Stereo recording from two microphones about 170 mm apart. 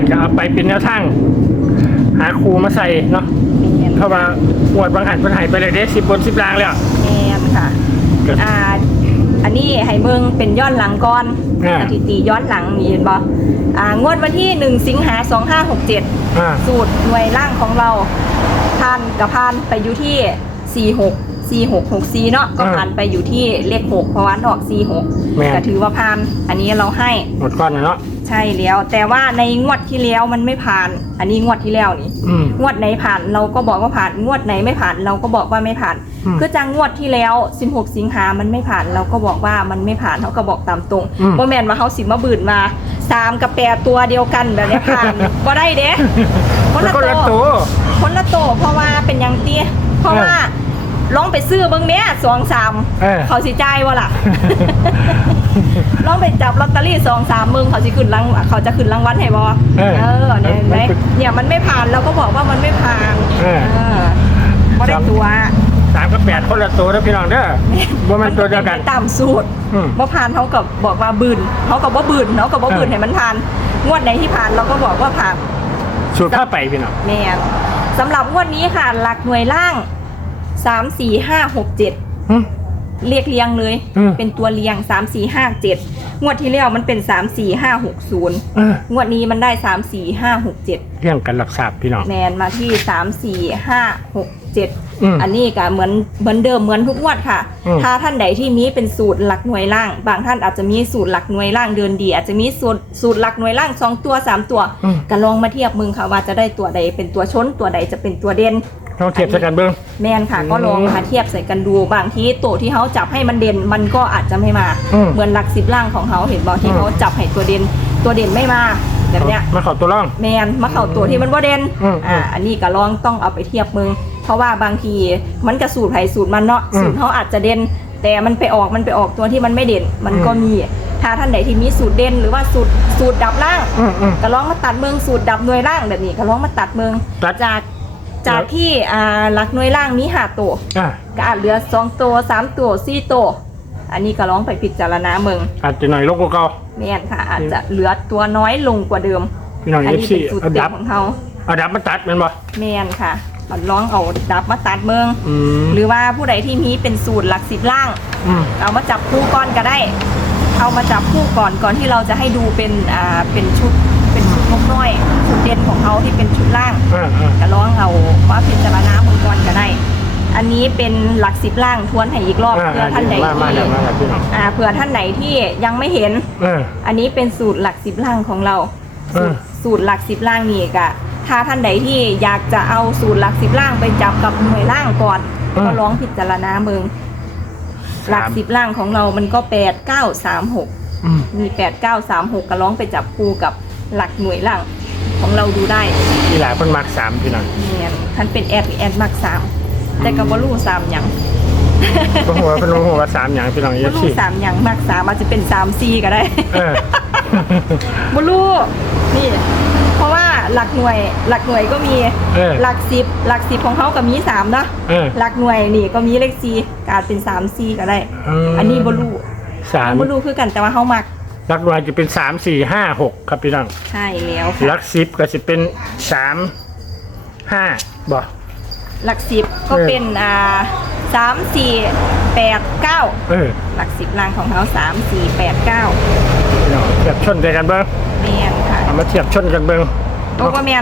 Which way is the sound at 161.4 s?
10° left (ahead or behind).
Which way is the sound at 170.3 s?
10° left (ahead or behind).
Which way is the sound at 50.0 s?
10° left (ahead or behind).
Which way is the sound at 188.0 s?
10° left (ahead or behind).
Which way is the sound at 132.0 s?
10° left (ahead or behind).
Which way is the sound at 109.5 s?
5° left (ahead or behind).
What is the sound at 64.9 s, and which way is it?
A woman's voice, 10° left (ahead or behind).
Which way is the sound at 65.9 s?
Centre (ahead or behind).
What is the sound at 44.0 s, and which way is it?
A woman's voice, 5° left (ahead or behind).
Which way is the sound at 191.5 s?
Centre (ahead or behind).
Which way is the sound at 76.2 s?
5° left (ahead or behind).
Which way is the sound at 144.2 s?
10° left (ahead or behind).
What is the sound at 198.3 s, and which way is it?
Speech, 10° left (ahead or behind).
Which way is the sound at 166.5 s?
10° left (ahead or behind).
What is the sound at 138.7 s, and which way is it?
A woman's voice, 10° left (ahead or behind).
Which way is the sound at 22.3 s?
10° left (ahead or behind).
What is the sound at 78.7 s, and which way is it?
A woman's voice, 5° left (ahead or behind).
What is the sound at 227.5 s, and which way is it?
Speech, 15° left (ahead or behind).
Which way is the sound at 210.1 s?
10° left (ahead or behind).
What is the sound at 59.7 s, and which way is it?
A woman's voice, 5° left (ahead or behind).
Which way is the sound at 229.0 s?
10° left (ahead or behind).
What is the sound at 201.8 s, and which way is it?
Speech, 10° left (ahead or behind).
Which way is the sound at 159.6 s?
10° left (ahead or behind).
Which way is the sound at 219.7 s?
5° left (ahead or behind).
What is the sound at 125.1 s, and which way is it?
A woman's voice, 5° left (ahead or behind).